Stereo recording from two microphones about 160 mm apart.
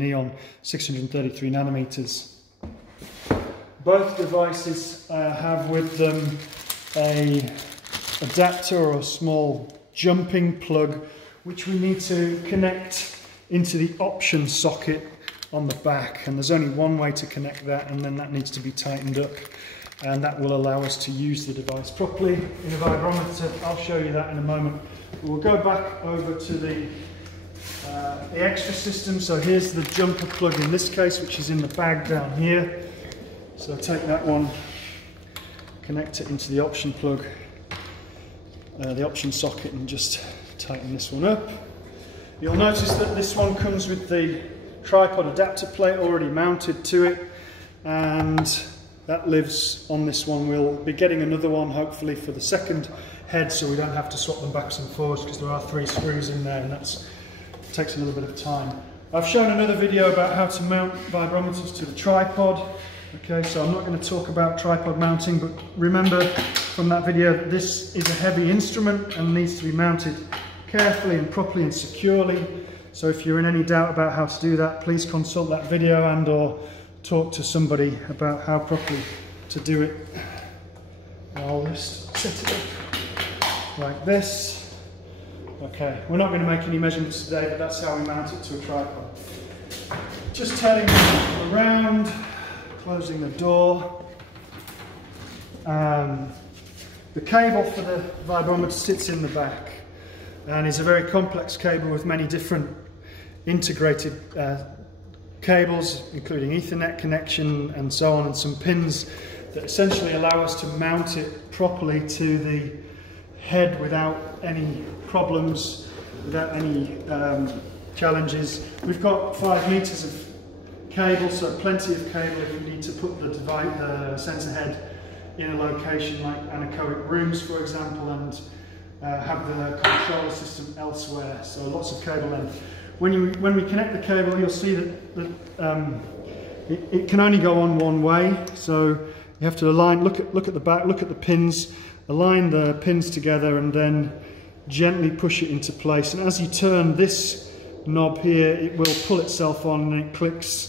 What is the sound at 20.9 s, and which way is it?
Speech, 90° left.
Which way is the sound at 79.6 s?
60° left (ahead or behind).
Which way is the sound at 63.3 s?
30° left (ahead or behind).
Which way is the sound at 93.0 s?
45° left (ahead or behind).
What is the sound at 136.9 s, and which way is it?
A man's voice, 25° left (ahead or behind).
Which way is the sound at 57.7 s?
50° left (ahead or behind).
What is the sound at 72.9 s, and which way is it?
A man's voice, 30° left (ahead or behind).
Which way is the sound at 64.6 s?
30° left (ahead or behind).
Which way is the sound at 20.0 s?
80° left.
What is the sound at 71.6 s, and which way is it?
Speech, 40° left (ahead or behind).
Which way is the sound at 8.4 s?
65° left (ahead or behind).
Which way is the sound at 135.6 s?
35° left (ahead or behind).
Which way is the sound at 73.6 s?
10° left (ahead or behind).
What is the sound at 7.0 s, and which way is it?
Speech, 65° left (ahead or behind).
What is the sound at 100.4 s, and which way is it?
A man's voice, 60° left (ahead or behind).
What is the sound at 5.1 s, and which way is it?
Speech, 55° left (ahead or behind).